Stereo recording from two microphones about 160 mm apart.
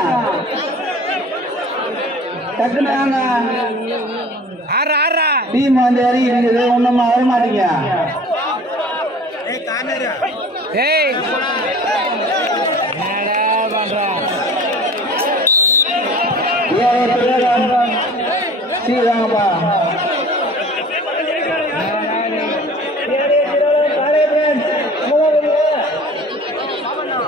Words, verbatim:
டக்குனாங்க ஆறா ஆறா டீம் வந்து இறங்கி இருக்குது ஒண்ணும் வர மாட்டீங்க ஏய் கானரா ஏய் என்னடா பண்றா ஏய் பெரியடா சீராங்கப்பா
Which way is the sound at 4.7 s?
85° right.